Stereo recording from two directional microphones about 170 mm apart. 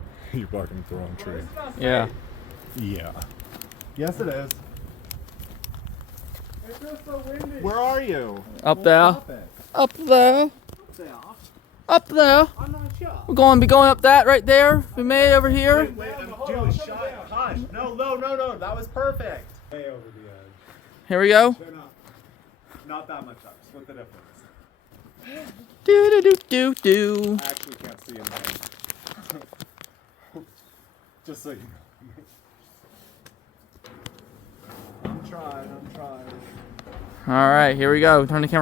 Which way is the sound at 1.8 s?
10° left (ahead or behind).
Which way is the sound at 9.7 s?
35° right (ahead or behind).